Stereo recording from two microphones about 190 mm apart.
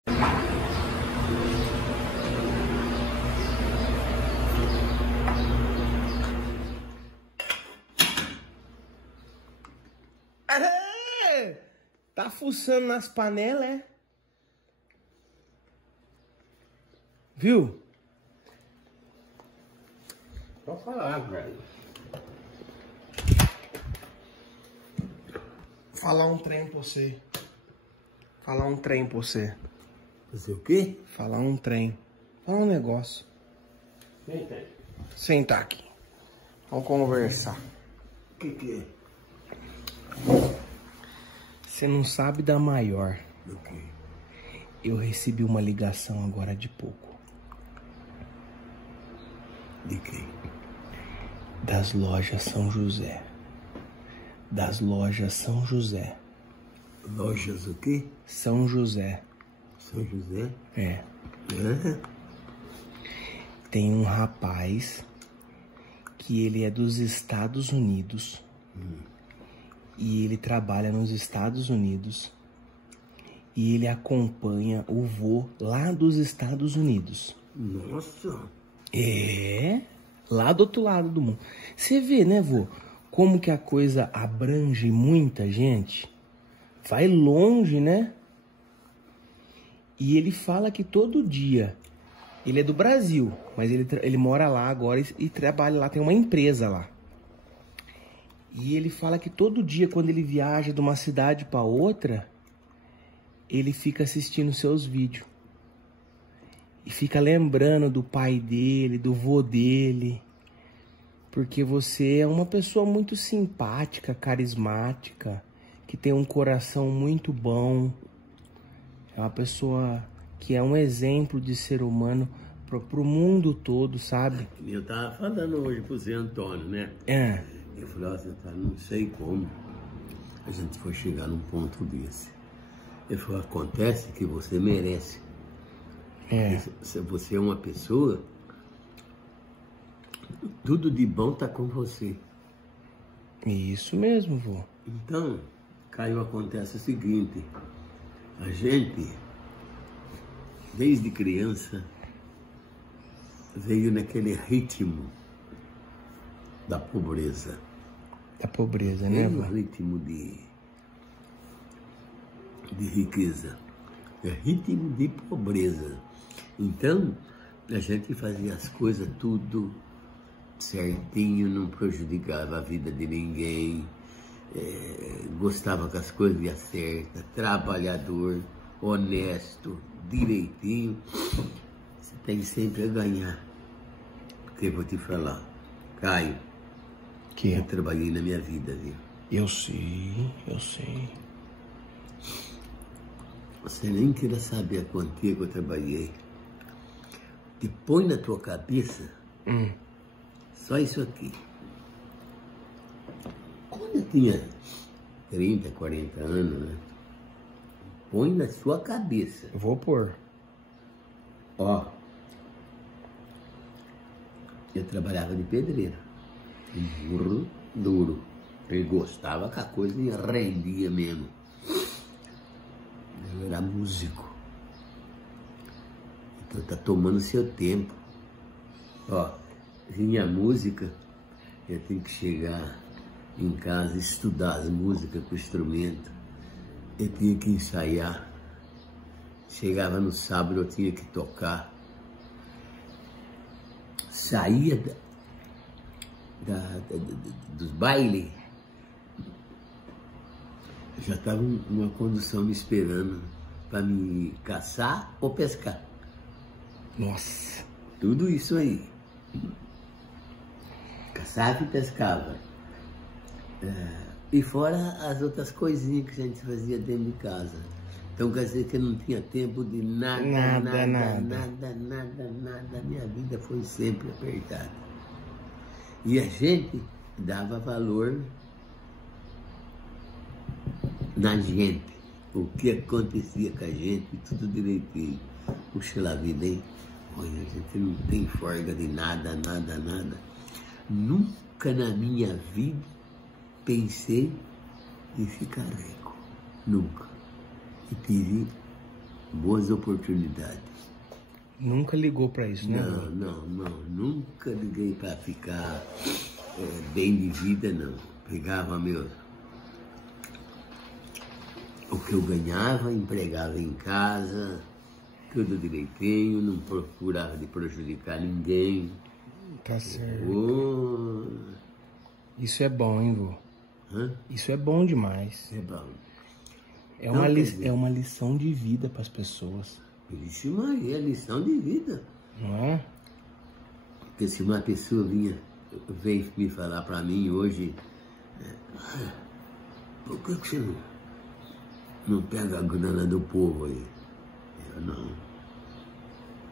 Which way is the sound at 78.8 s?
55° right (ahead or behind).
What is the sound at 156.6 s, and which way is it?
A man's voice, 15° right (ahead or behind).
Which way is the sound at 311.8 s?
15° right (ahead or behind).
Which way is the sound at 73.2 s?
50° right (ahead or behind).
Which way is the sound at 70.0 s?
55° right (ahead or behind).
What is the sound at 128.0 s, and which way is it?
A man's voice, 15° right (ahead or behind).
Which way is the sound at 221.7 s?
15° right (ahead or behind).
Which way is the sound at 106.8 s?
50° right (ahead or behind).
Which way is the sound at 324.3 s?
50° right (ahead or behind).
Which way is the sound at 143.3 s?
55° right (ahead or behind).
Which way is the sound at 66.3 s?
55° right (ahead or behind).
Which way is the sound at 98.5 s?
60° right (ahead or behind).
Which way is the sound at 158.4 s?
55° right (ahead or behind).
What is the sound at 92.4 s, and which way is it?
Speech, 60° right (ahead or behind).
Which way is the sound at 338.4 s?
15° left (ahead or behind).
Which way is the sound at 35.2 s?
55° right (ahead or behind).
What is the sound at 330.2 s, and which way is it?
Speech, 15° right (ahead or behind).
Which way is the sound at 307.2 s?
10° right (ahead or behind).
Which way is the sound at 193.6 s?
15° right (ahead or behind).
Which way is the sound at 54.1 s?
40° right (ahead or behind).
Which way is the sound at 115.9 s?
45° right (ahead or behind).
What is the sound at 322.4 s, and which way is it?
Speech, 55° right (ahead or behind).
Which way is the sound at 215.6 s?
Centre (ahead or behind).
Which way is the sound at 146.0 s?
15° right (ahead or behind).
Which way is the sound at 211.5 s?
15° right (ahead or behind).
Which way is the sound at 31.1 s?
55° right (ahead or behind).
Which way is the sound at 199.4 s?
55° right (ahead or behind).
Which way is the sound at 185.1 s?
15° right (ahead or behind).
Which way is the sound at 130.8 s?
15° right (ahead or behind).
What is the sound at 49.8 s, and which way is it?
Speech, centre (ahead or behind).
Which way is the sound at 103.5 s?
50° right (ahead or behind).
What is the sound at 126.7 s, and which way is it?
Speech, 50° right (ahead or behind).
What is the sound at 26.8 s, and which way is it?
Speech, 40° left (ahead or behind).